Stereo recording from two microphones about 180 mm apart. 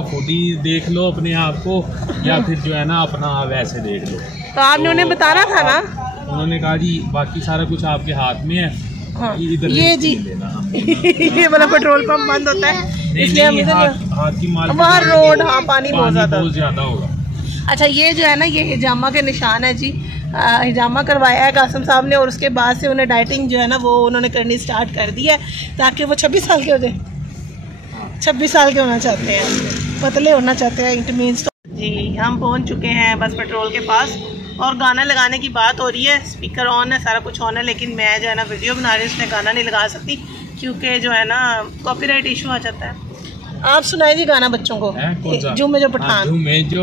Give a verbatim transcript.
खुद ही देख लो अपने आप को या फिर जो है ना अपना वैसे देख लो। तो आपने तो उन्हें बताना था ना। उन्होंने कहा जी बाकी सारा कुछ आपके हाथ में है। हाँ, इधर ये जी ये वाला पेट्रोल पंप बंद होता है इसलिए हम इधर हाथ की माल वहाँ रोड हाँ पानी बहुत ज्यादा होगा। अच्छा ये जो है ना ये हिजामा के निशान है जी। हिजामा करवाया है कासिम साहब ने और उसके बाद से उन्हें डाइटिंग जो है ना वो उन्होंने करनी स्टार्ट कर दी है ताकि वो छब्बीस साल के हो जाए। छब्बीस साल के होना चाहते हैं, पतले होना चाहते हैं इट मीन्स। तो जी हम पहुंच चुके हैं बस पेट्रोल के पास और गाना लगाने की बात हो रही है। स्पीकर ऑन है, सारा कुछ ऑन है, लेकिन मैं जो है ना वीडियो बना रही हूँ इसलिए गाना नहीं लगा सकती क्योंकि जो है ना कॉपीराइट इशू आ जाता है। आप सुनाए जी गाना बच्चों को, जो में जो पठान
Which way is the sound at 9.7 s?
25° right (ahead or behind).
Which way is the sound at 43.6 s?
45° right (ahead or behind).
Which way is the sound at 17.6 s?
30° right (ahead or behind).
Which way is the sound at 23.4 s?
35° right (ahead or behind).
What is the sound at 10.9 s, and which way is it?
Speech, 15° right (ahead or behind).